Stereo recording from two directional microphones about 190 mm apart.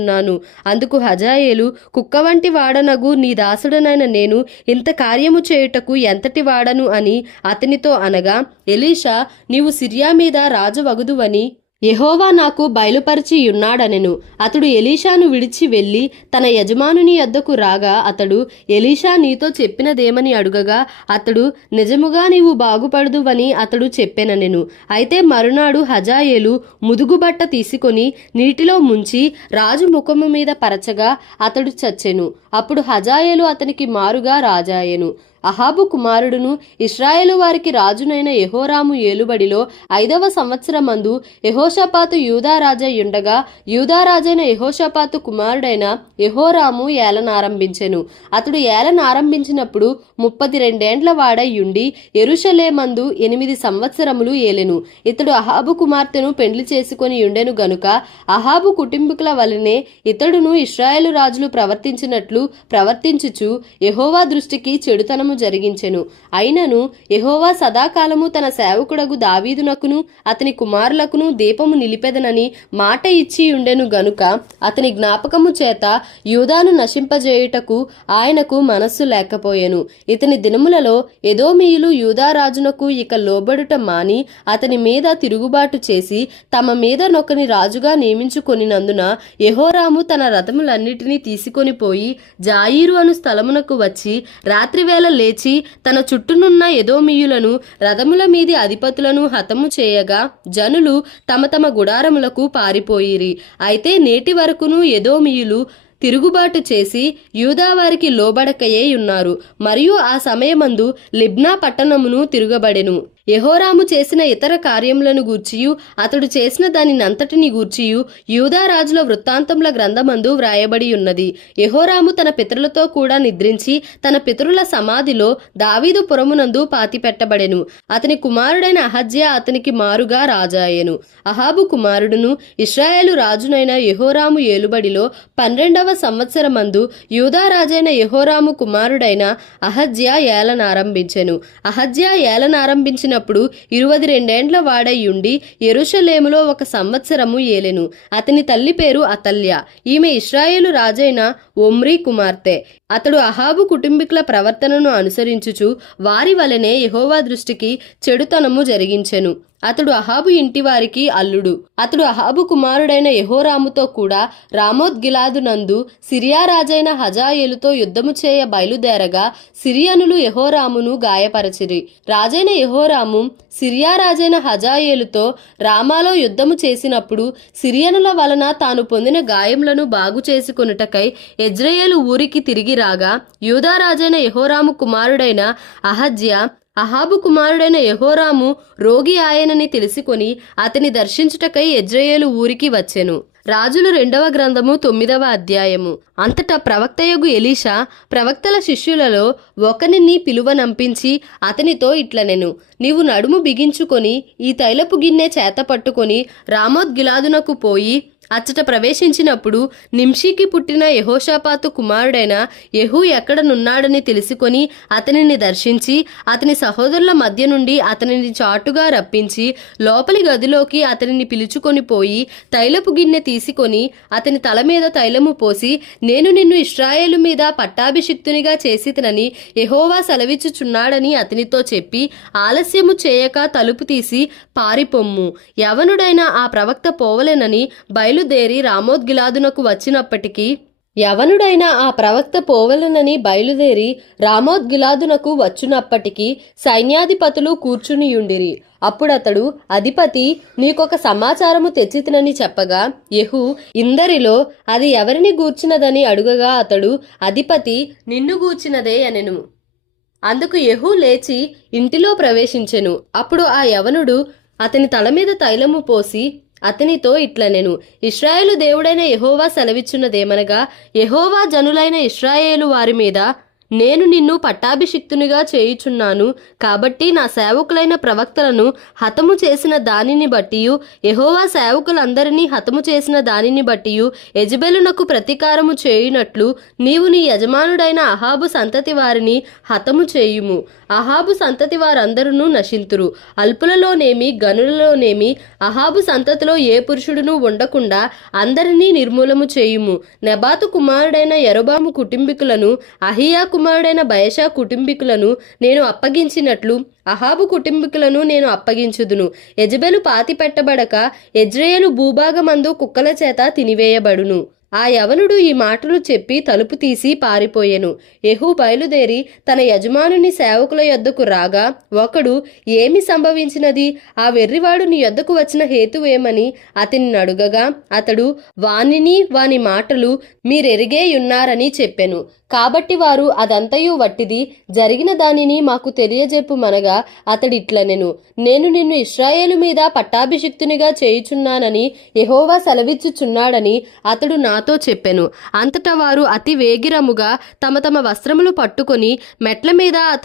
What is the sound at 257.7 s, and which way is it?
Speech, 65° left (ahead or behind).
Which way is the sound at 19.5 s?
65° left (ahead or behind).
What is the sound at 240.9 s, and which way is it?
Speech, 35° left (ahead or behind).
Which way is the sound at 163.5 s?
40° left (ahead or behind).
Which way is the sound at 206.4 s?
80° left.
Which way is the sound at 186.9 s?
60° left (ahead or behind).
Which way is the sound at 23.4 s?
40° left (ahead or behind).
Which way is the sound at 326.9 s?
50° left (ahead or behind).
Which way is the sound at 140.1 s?
40° left (ahead or behind).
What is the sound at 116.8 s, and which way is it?
Speech, 45° left (ahead or behind).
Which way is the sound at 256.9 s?
35° left (ahead or behind).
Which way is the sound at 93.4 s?
75° left (ahead or behind).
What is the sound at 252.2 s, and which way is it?
Speech, 30° left (ahead or behind).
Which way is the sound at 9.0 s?
35° left (ahead or behind).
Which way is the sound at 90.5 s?
60° left (ahead or behind).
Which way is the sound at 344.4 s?
50° left (ahead or behind).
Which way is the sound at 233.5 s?
65° left (ahead or behind).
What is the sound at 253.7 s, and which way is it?
Speech, 35° left (ahead or behind).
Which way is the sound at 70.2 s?
35° left (ahead or behind).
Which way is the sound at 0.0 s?
40° left (ahead or behind).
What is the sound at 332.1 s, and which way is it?
Speech, 25° left (ahead or behind).